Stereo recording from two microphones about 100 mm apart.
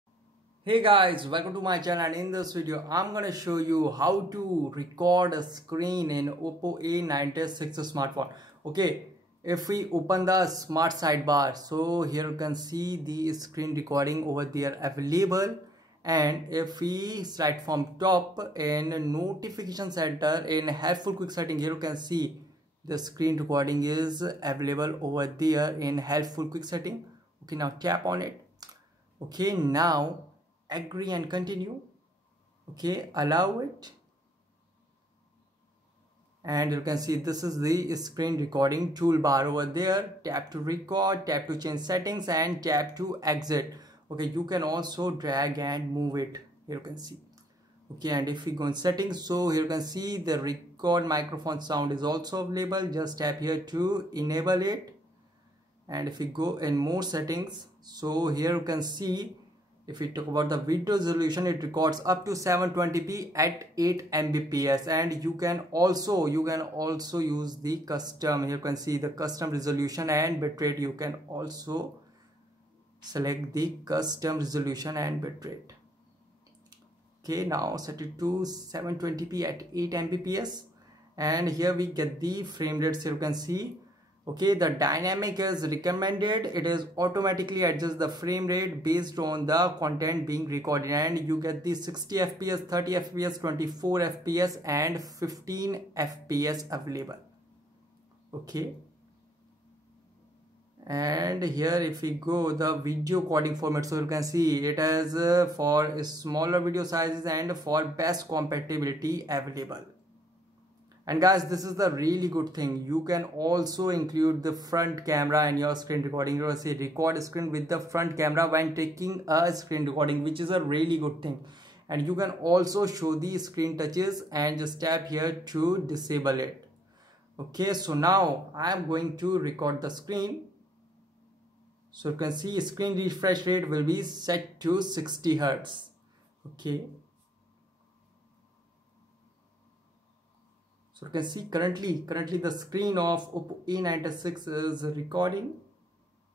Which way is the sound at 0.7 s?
60° right (ahead or behind).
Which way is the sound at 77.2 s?
40° right (ahead or behind).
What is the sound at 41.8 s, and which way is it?
Speech, 40° right (ahead or behind).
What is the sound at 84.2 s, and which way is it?
Speech, 45° right (ahead or behind).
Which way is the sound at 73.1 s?
40° right (ahead or behind).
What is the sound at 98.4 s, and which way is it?
Speech, 40° right (ahead or behind).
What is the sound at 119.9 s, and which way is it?
Speech, 55° right (ahead or behind).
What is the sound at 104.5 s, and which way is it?
A man's voice, 40° right (ahead or behind).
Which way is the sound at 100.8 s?
40° right (ahead or behind).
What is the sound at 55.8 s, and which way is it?
Speech, 40° right (ahead or behind).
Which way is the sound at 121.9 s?
40° right (ahead or behind).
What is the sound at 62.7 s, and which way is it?
Speech, 35° right (ahead or behind).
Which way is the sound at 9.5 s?
40° right (ahead or behind).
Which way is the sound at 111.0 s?
40° right (ahead or behind).